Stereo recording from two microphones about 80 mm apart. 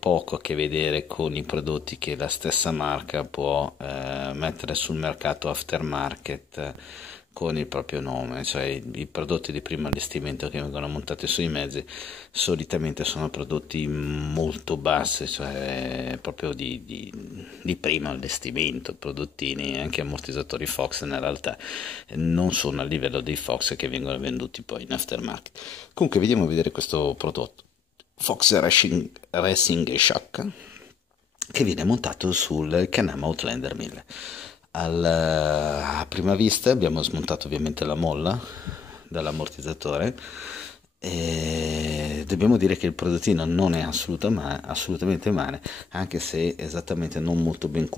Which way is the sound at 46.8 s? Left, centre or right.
Centre.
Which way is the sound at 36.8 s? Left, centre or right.
Centre.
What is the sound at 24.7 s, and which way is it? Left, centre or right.
Speech, centre.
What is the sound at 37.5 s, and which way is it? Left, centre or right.
Speech, centre.